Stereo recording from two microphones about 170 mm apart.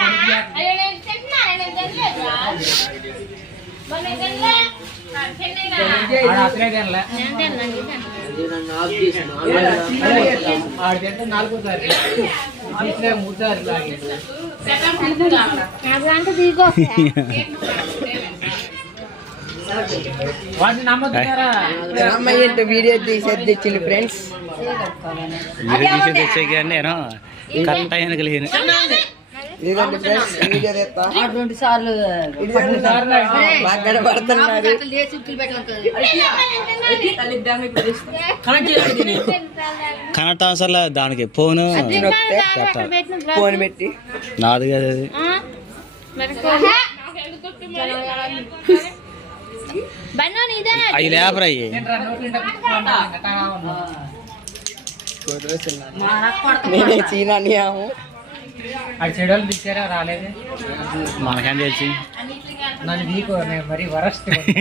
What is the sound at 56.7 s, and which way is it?
Speech, 30° right (ahead or behind).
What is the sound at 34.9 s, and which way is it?
A woman's voice, 90° left.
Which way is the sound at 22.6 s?
35° right (ahead or behind).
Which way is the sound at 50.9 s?
35° left (ahead or behind).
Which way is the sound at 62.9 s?
5° left (ahead or behind).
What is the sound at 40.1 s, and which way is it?
A woman's voice, 50° left (ahead or behind).